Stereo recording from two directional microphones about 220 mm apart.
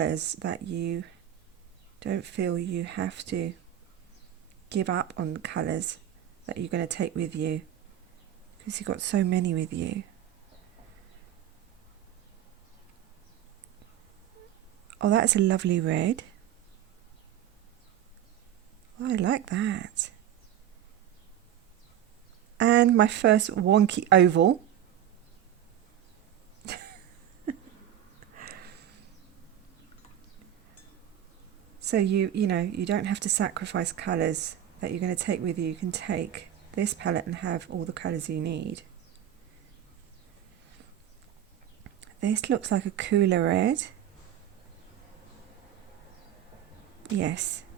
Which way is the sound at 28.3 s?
45° right (ahead or behind).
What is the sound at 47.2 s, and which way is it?
A woman's voice, 55° right (ahead or behind).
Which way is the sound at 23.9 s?
55° right (ahead or behind).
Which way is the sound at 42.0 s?
55° right (ahead or behind).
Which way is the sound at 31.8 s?
50° right (ahead or behind).